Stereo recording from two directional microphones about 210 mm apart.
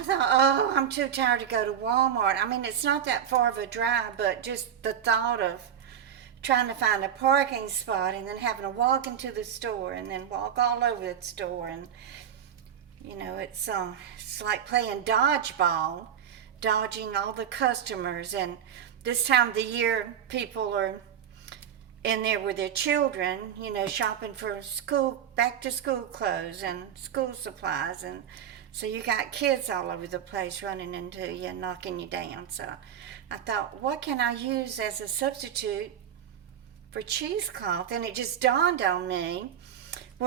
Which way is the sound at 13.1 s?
55° right (ahead or behind).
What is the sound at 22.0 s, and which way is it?
A woman's voice, 55° right (ahead or behind).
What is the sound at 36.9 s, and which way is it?
A woman's voice, 50° right (ahead or behind).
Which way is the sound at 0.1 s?
55° right (ahead or behind).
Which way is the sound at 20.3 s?
55° right (ahead or behind).